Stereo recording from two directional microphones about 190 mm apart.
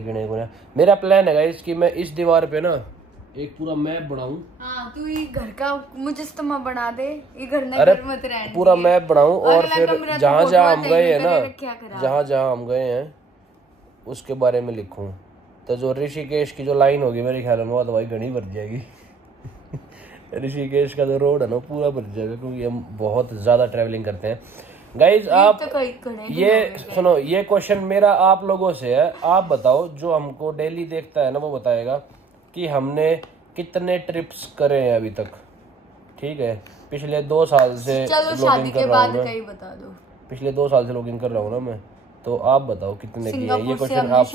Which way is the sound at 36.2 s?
10° right (ahead or behind).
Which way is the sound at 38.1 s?
15° left (ahead or behind).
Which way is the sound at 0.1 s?
Centre (ahead or behind).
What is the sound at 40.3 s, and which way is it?
Speech, 10° right (ahead or behind).